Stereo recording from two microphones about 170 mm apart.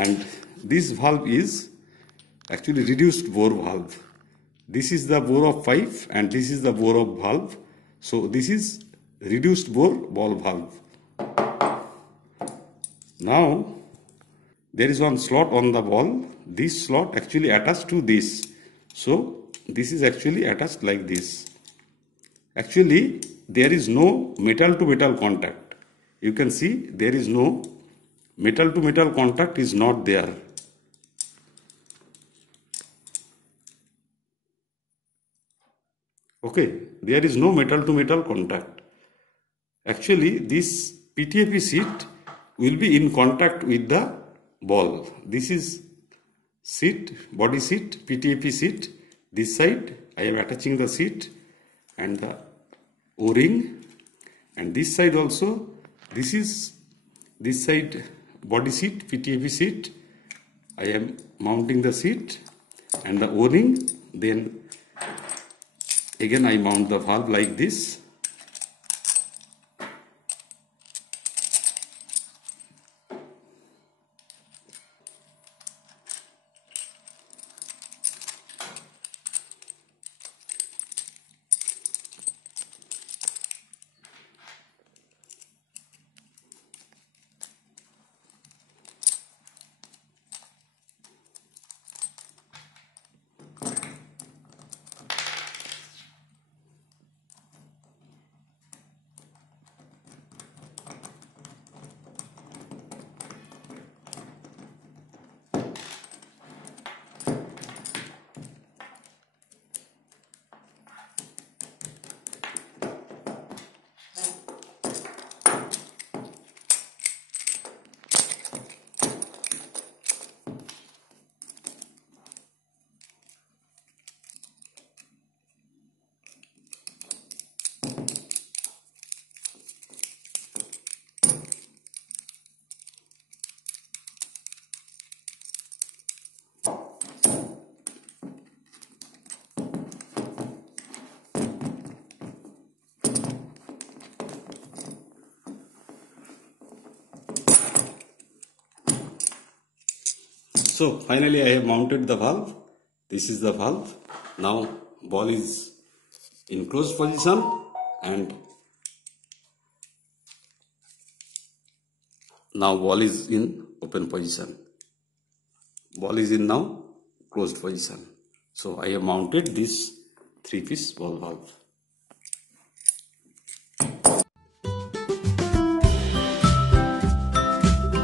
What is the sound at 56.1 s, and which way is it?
Speech, 90° left.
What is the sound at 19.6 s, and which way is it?
Speech, 60° left (ahead or behind).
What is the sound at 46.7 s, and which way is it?
Speech, 60° left (ahead or behind).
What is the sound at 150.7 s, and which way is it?
Speech, 50° left (ahead or behind).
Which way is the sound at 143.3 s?
10° left (ahead or behind).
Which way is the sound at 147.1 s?
5° left (ahead or behind).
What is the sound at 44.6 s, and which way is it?
Speech, 55° left (ahead or behind).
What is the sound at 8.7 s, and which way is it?
Speech, 65° left (ahead or behind).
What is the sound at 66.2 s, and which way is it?
Speech, 75° left (ahead or behind).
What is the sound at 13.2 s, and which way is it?
A man's voice, 65° left (ahead or behind).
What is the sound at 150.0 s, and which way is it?
Scissors, 20° left (ahead or behind).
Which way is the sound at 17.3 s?
70° left (ahead or behind).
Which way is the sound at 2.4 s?
65° left (ahead or behind).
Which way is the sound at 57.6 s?
75° left (ahead or behind).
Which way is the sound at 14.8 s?
85° left.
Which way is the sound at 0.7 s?
60° left (ahead or behind).